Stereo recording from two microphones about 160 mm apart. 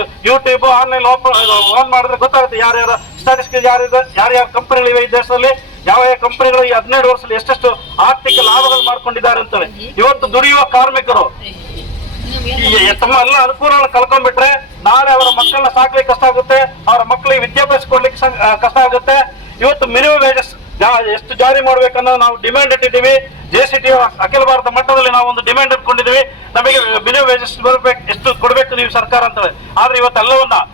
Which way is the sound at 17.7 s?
35° left (ahead or behind).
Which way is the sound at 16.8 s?
30° left (ahead or behind).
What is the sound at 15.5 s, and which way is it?
A man's voice, 35° left (ahead or behind).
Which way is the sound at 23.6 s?
30° left (ahead or behind).